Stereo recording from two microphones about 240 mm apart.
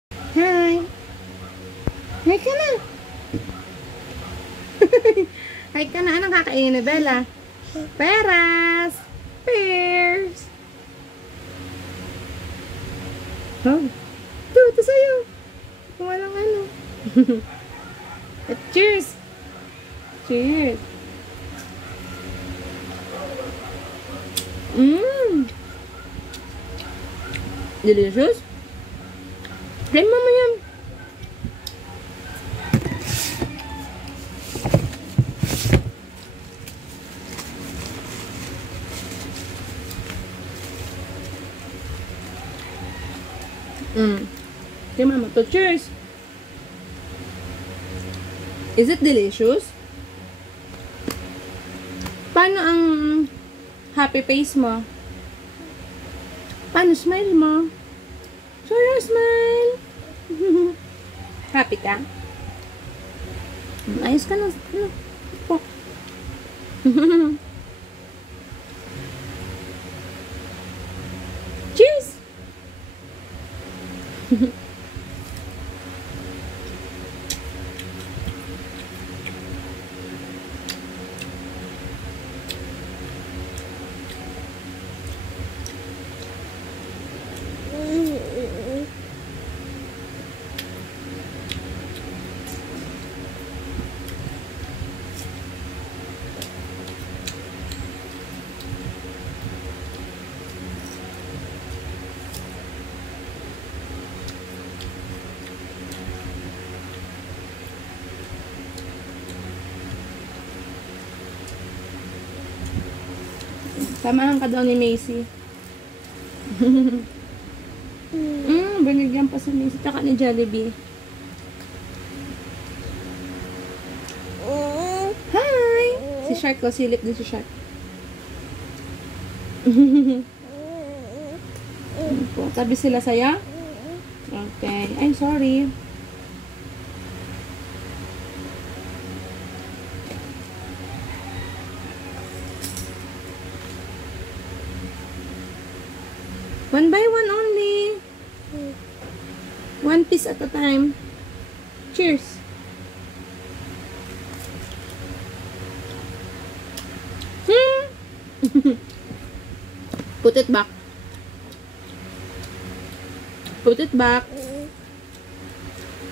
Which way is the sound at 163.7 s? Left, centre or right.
Centre.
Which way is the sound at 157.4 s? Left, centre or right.
Centre.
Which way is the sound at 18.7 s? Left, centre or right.
Centre.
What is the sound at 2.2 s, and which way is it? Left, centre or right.
Speech, centre.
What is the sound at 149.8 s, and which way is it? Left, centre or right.
A woman's voice, centre.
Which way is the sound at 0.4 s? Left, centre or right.
Centre.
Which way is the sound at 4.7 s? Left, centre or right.
Centre.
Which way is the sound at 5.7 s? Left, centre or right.
Centre.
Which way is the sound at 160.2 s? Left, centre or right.
Centre.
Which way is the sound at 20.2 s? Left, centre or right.
Centre.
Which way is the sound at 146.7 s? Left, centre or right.
Centre.